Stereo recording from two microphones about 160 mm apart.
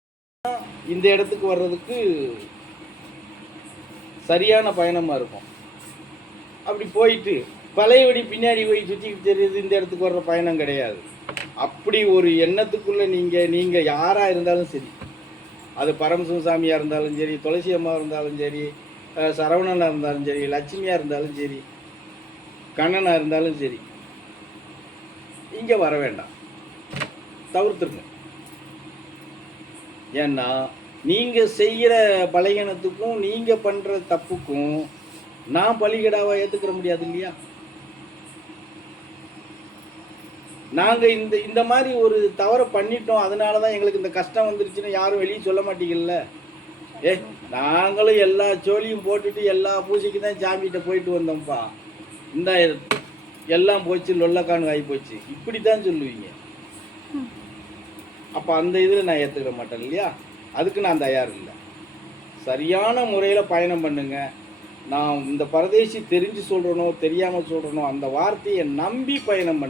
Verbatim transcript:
இந்த இடத்துக்கு வர்றதுக்கு சரியான பயணமாக இருக்கும். அப்படி போயிட்டு பழையபடி பின்னாடி போய் சுற்றிக்கிட்டு தெரியுது இந்த இடத்துக்கு வர்ற பயணம் கிடையாது. அப்படி ஒரு எண்ணத்துக்குள்ளே நீங்கள் நீங்கள் யாராக இருந்தாலும் சரி, அது பரமசிவசாமியாக இருந்தாலும் சரி, துளசி அம்மா இருந்தாலும் சரி, சரவணனாக இருந்தாலும் சரி, லட்சுமியாக இருந்தாலும் சரி, கண்ணனாக இருந்தாலும் சரி, இங்கே வர வேண்டாம், தவிர்த்துருங்க. ஏன்னா நீங்கள் செய்கிற பலகீனத்துக்கும் நீங்கள் பண்ணுற தப்புக்கும் நான் பலிகடாவாக ஏற்றுக்கிற முடியாது இல்லையா? நாங்கள் இந்த இந்த மாதிரி ஒரு தவறை பண்ணிட்டோம், அதனால தான் எங்களுக்கு இந்த கஷ்டம் வந்துருச்சுன்னு யாரும் வெளியே சொல்ல மாட்டீங்கல்ல. ஏ நாங்களும் எல்லா சோழியும் போட்டுட்டு எல்லா பூஜைக்கு தான் சாமிகிட்ட போயிட்டு வந்தோம்ப்பா, இந்த எல்லாம் போச்சு, லொல்லக்கானு ஆகி போச்சு, இப்படி தான் சொல்லுவீங்க. அப்போ அந்த இதில் நான் ஏற்றுக்கிற மாட்டேன் இல்லையா? அதுக்கு நான் தயார் இல்லை. சரியான முறையில் பயணம் பண்ணுங்க. நான் இந்த பரதேசி தெரிஞ்சு சொல்கிறனோ தெரியாமல் சொல்கிறனோ அந்த வார்த்தையை நம்பி பயணம் பண்ண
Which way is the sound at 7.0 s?
15° left (ahead or behind).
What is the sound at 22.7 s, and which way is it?
A man's voice, 15° left (ahead or behind).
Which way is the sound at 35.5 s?
15° left (ahead or behind).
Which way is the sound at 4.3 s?
15° left (ahead or behind).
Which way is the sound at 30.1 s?
15° left (ahead or behind).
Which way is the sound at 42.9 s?
15° left (ahead or behind).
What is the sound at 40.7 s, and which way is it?
A man's voice, 15° left (ahead or behind).